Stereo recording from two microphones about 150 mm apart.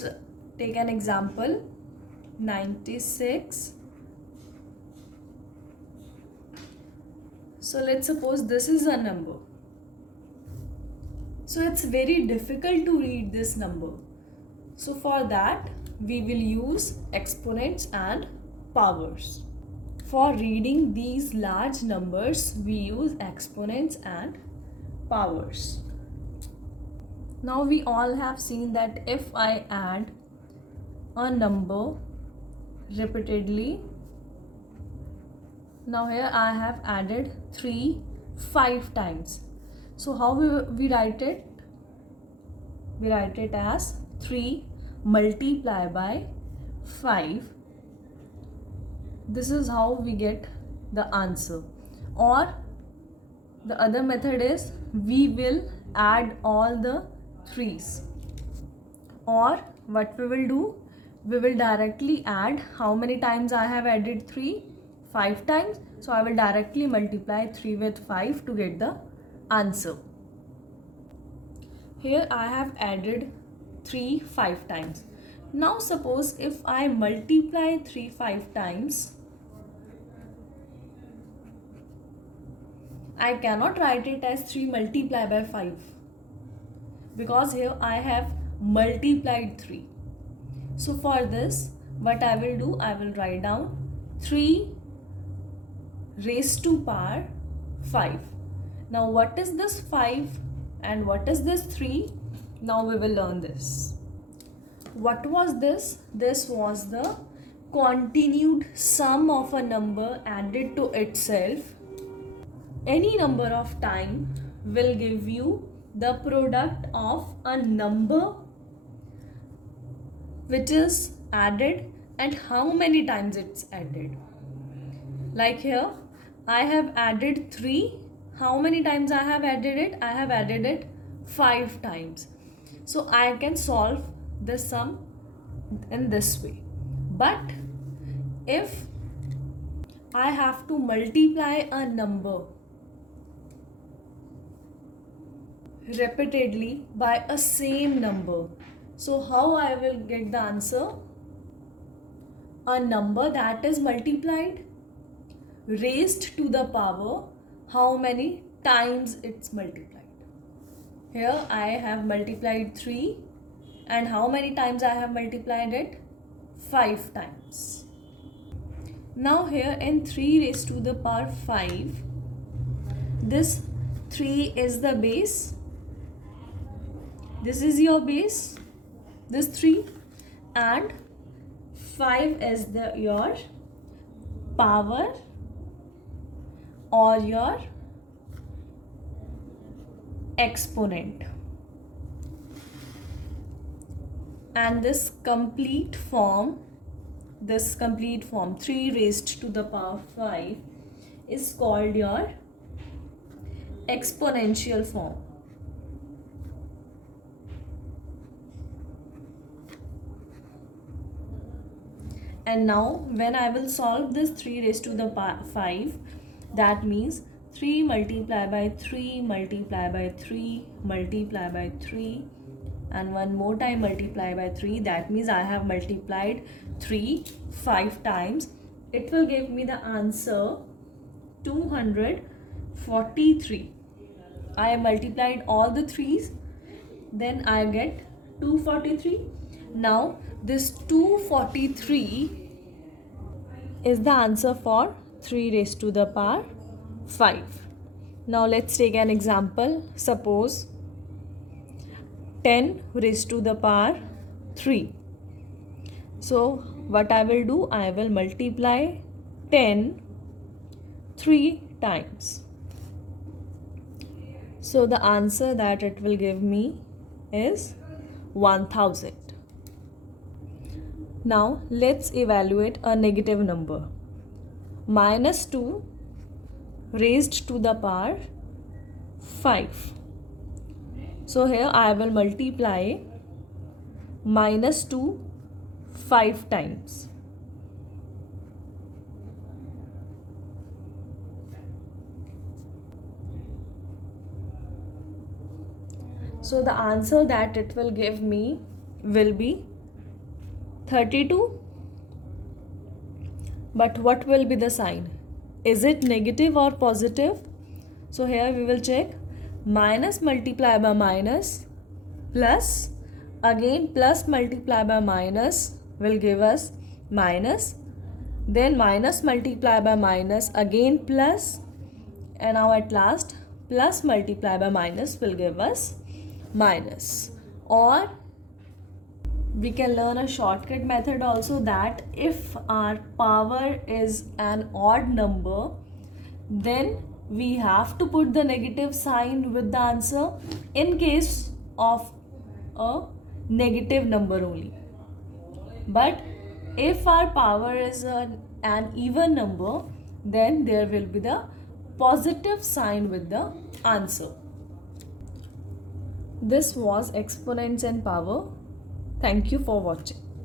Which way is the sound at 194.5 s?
60° left (ahead or behind).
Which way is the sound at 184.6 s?
50° left (ahead or behind).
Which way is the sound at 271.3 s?
45° left (ahead or behind).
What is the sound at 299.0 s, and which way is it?
A woman's voice, 70° left (ahead or behind).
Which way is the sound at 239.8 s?
65° left (ahead or behind).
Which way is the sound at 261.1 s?
45° left (ahead or behind).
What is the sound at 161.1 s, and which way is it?
A woman's voice, 60° left (ahead or behind).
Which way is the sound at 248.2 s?
40° left (ahead or behind).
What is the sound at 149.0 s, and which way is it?
A woman's voice, 60° left (ahead or behind).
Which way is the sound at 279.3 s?
40° left (ahead or behind).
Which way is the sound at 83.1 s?
60° left (ahead or behind).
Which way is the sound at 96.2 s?
55° left (ahead or behind).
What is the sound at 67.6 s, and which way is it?
A woman's voice, 25° left (ahead or behind).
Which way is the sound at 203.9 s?
85° left.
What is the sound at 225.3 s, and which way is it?
A woman's voice, 65° left (ahead or behind).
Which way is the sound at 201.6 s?
90° left.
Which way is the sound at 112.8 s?
45° left (ahead or behind).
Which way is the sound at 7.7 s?
90° left.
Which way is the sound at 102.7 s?
35° left (ahead or behind).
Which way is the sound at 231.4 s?
65° left (ahead or behind).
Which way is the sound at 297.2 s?
90° left.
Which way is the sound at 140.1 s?
50° left (ahead or behind).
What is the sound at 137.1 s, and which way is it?
A woman's voice, 60° left (ahead or behind).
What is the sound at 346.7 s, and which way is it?
A woman's voice, 45° left (ahead or behind).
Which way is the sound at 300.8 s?
50° left (ahead or behind).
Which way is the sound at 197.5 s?
60° left (ahead or behind).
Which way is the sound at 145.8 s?
55° left (ahead or behind).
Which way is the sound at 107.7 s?
90° left.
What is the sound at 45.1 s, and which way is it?
A woman's voice, 30° left (ahead or behind).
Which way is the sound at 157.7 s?
60° left (ahead or behind).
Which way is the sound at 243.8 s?
45° left (ahead or behind).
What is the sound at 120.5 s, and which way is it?
A woman's voice, 65° left (ahead or behind).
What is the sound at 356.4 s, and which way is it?
A woman's voice, 40° left (ahead or behind).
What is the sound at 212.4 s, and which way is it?
A woman's voice, 70° left (ahead or behind).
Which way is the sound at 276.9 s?
45° left (ahead or behind).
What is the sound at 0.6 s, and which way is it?
A woman's voice, 75° left (ahead or behind).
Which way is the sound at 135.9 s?
50° left (ahead or behind).